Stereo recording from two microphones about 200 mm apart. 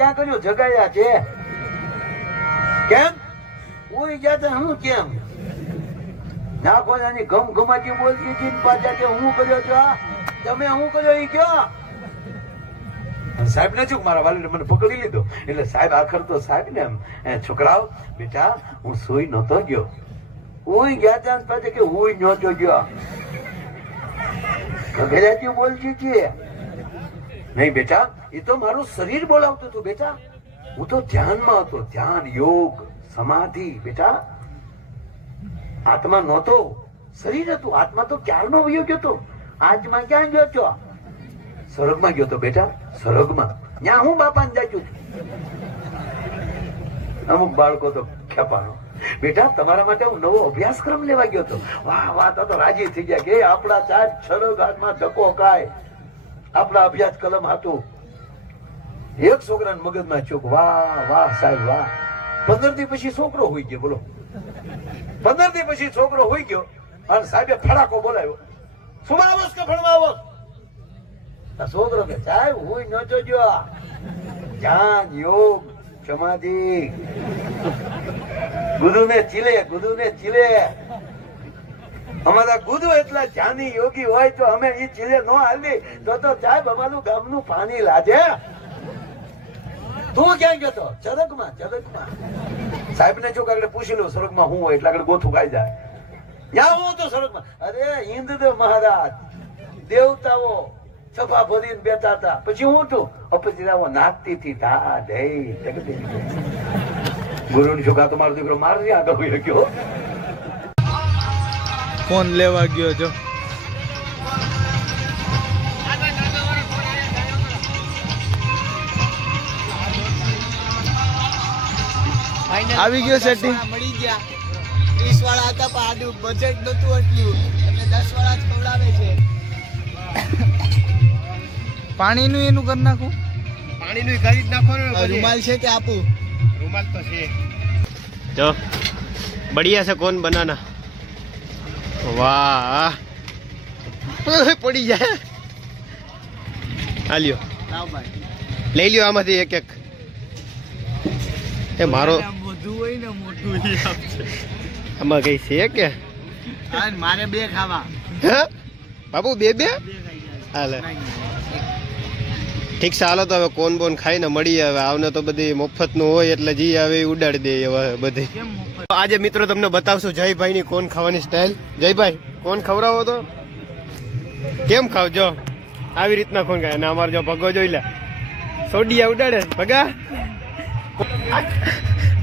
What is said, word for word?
ક્યાં કર્યો જગાયા છે કેમ કોઈ ગયા હું કેમ નાખો નાની ગમ ગમાટી બોલતી હતી પાછા કે હું કર્યો છો તમે હું કર્યો ઈ કયો સાહેબ ને શું મારા વાલીને મને પકડી લીધો એટલે સાહેબ આખર તો સાહેબ ને એમ છોકરાઓ બેટા હું સોઈ નતો ગયો હું ગયા ત્યાં પાછા કે હું નતો ગયો ગગડાટી બોલતી હતી નહીં બેટા એ તો મારું શરીર બોલાવતું હતું બેટા હું તો ધ્યાનમાં હતો ધ્યાન યોગ સમાધિ બેટા આત્મા નહોતો શરીર હતું આત્મા તો ક્યારનો વયો ગયો હતો આજમાં ક્યાં ગયો છો સ્વર્ગમાં ગયો તો બેટા સ્વર્ગમાં ત્યાં હું બાપાને જાચું છું અમુક બાળકો તો ખેપાનો બેટા તમારા માટે હું નવો અભ્યાસક્રમ લેવા ગયો હતો વાહ વાહ તો રાજી થઈ ગયા કે આપણા ચાર છરગ હાથમાં ધક્કો ખાય આપણા અભ્યાસ કલમ હતું એક છોકરાના મગજમાં ચોક વાહ વાહ સાહેબ વાહ પંદર દી પછી છોકરો હોઈ ગયો બોલો પંદર દી પછી છોકરો હોઈ ગયો અને સાહેબે ફડાકો બોલાવ્યો શું આવસ કે ભણવા આવસ છોકરો કે સાહેબ હું નતો જો ધ્યાન યોગ સમાધિ ગુરુ ને ચીલે ગુરુ ને ચીલે અમારા ગુરુ એટલા ધ્યાની યોગી હોય તો અમે ઈ ચીલે નો હાલી તો તો સાહેબ અમારું ગામનું પાણી લાજે તું ક્યાં ગયો તો ચરકમાં ચરકમાં સાહેબ ને જો આગળ પૂછી લો સ્વર્ગમાં હું હોય એટલે આગળ ગોથું ખાઈ જાય યા હું તો સ્વર્ગમાં અરે ઇન્દ્રદેવ મહારાજ દેવતાઓ સભા ભરીને બેઠા હતા પછી હું તું અપજરાઓ નાચતી હતી તા દઈ ગુરુ ની છોકરા તો મારો દીકરો મારી આગળ હોઈ ગયો ફોન લેવા ગયો છો આવી ગયો સેટિંગ મળી ગયા ત્રીસ વાળા હતા પણ આડું બજેટ નતું એટલું એટલે દસ વાળા જ ખવડાવે છે પાણીનું એનું કરી નાખું પાણીનું કરી જ નાખો ને રૂમાલ છે કે આપું રૂમાલ તો છે જો બઢિયા છે કોણ બનાના વાહ પડી જાય હાલ્યો લઈ લ્યો આમાંથી એક એક એ મારો મોઢું હોય ને મોટું આમાં કઈ છે કે મારે બે ખાવા હે બાબુ બે બે હાલે ઠીક છે હાલો તો હવે કોન બોન ખાઈને મળીએ હવે આવને તો બધી મફત નું હોય એટલે જી આવે ઉડાડી દે હવે બધી આજે મિત્રો તમને બતાવશું જયભાઈ ની કોન ખાવાની સ્ટાઈલ જયભાઈ કોન ખવડાવો તો કેમ ખાવજો આવી રીતના કોણ ખાય અને અમારે જો ભગો જોઈ લે સોડિયા ઉડાડે ભગા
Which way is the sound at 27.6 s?
55° left (ahead or behind).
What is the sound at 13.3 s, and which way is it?
A man's voice, 55° left (ahead or behind).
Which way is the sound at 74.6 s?
50° left (ahead or behind).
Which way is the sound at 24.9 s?
55° left (ahead or behind).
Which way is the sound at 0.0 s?
55° left (ahead or behind).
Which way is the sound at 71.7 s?
50° left (ahead or behind).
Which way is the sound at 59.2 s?
50° left (ahead or behind).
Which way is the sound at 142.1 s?
5° left (ahead or behind).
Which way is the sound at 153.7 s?
5° left (ahead or behind).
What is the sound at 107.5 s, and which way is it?
A man's voice, 50° left (ahead or behind).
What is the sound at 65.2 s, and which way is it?
A man's voice, 50° left (ahead or behind).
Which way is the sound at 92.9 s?
50° left (ahead or behind).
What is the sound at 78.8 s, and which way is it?
A man's voice, 50° left (ahead or behind).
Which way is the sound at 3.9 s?
55° left (ahead or behind).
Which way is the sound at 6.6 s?
55° left (ahead or behind).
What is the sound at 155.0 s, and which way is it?
Speech, 5° left (ahead or behind).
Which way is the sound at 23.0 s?
55° left (ahead or behind).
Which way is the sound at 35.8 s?
55° left (ahead or behind).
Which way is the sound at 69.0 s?
50° left (ahead or behind).